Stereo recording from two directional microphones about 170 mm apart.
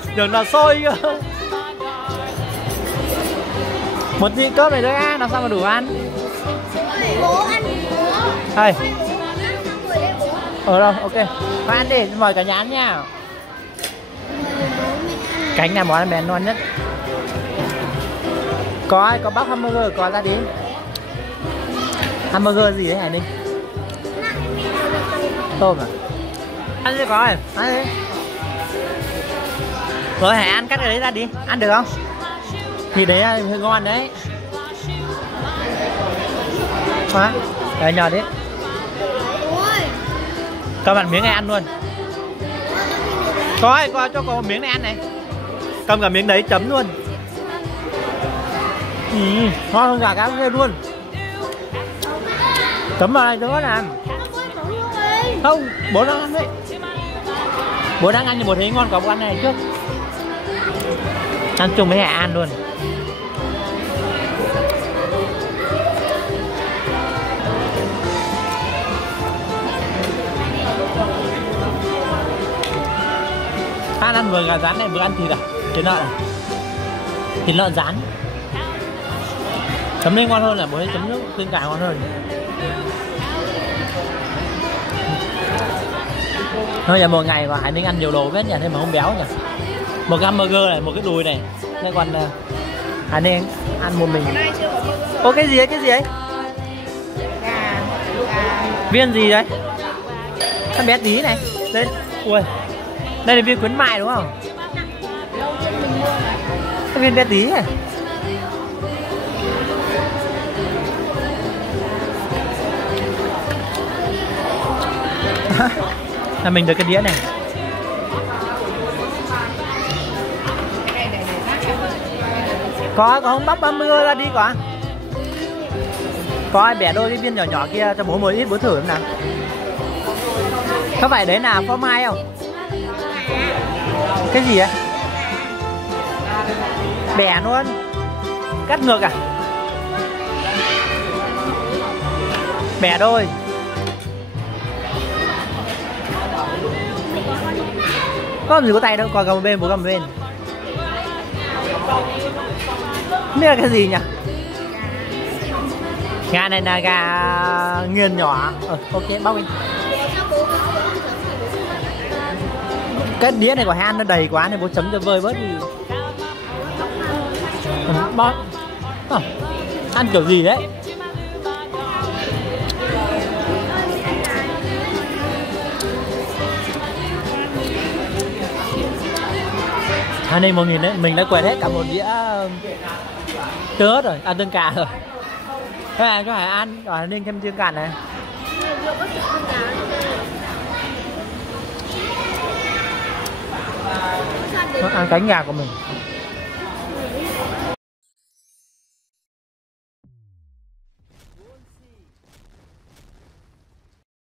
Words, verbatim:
Đừng là xôi cơ. Một nhị cơm này thôi á, làm sao mà đủ ăn? Bố ăn. Đây. Ờ đâu, ok. Thôi ăn đi, mời cả nhà ăn nha. Cánh là món ăn bé ngon nhất. Có ai có bác hamburger có ra đi. Hamburger gì đấy Hải Ninh? Tôm à? Ăn đi có ơi, ăn đi. Rồi Hải ăn cắt cái đấy ra đi, ăn được không? Thì đấy là hơi ngon đấy. Hả? Đấy nhỏ đấy. Các bạn miếng này ăn luôn. Coi, coi cho có một miếng này ăn này. Cầm cả miếng đấy chấm luôn. Ừ, ngon hơn cả cá kia luôn. Chấm vào này cho nó làm. Không, bố đang ăn đấy. Bố đang ăn thì bố thấy ngon, có bố ăn này trước. Ăn chung với Hải An luôn. An ăn vừa gà rán này vừa ăn thịt à? Thịt lợn à? Thịt lợn rán. Chấm lên ngon hơn là bố ấy chấm nước tương cải ngon hơn. Thôi giờ một ngày mà Hải Ninh ăn nhiều đồ hết nhỉ, nên mà không béo nhỉ. Một cái hamburger này, một cái đùi này. Nên còn Hải Ninh ăn một mình. Ô cái gì ấy, cái gì ấy? Viên gì đấy? Con bé tí này. Đây, ui. Đây là viên khuyến mại đúng không? Cái viên bé tí này. Là mình được cái đĩa này. Có, có không bóc hamburger ra đi có. Có ai bẻ đôi cái viên nhỏ nhỏ kia cho bố một ít bố thử xem nào. Có phải đấy là phô mai không? Cái gì á? Bẻ luôn. Cắt ngược à? Bẻ đôi. Có làm gì có tay đâu, còn cầm một bên, bố cầm một bên. Không biết là cái gì nhỉ? Gà này là gà nghiền nhỏ. Ờ, ok, bóc đi. Cái đĩa này của Han nó đầy quá nên bố chấm cho vơi bớt đi. Bóp. À, ăn kiểu gì đấy? Hai này một nghìn đấy, mình đã quẹt hết cả một đĩa tương ớt rồi, ăn tương cà rồi. Thế này cho Hải ăn, rồi nên thêm tương cà này. Ăn cánh gà của mình.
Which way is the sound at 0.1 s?
5° left (ahead or behind).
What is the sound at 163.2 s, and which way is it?
Speech, 25° left (ahead or behind).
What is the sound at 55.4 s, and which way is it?
Speech, 25° left (ahead or behind).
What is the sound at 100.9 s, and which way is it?
Speech, 20° left (ahead or behind).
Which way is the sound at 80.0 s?
40° left (ahead or behind).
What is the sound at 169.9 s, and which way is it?
Speech, 30° left (ahead or behind).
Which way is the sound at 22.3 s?
20° left (ahead or behind).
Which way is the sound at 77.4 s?
35° left (ahead or behind).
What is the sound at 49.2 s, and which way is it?
Speech, 25° left (ahead or behind).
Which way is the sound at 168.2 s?
30° left (ahead or behind).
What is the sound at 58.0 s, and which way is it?
Speech, 25° left (ahead or behind).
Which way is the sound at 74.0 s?
25° left (ahead or behind).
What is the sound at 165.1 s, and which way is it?
Speech, 30° left (ahead or behind).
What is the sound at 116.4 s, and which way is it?
Speech, 5° left (ahead or behind).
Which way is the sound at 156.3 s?
5° left (ahead or behind).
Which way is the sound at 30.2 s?
5° left (ahead or behind).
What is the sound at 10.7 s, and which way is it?
Speech, 25° left (ahead or behind).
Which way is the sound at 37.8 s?
10° left (ahead or behind).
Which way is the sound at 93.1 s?
15° left (ahead or behind).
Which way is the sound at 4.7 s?
5° left (ahead or behind).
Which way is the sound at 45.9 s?
5° left (ahead or behind).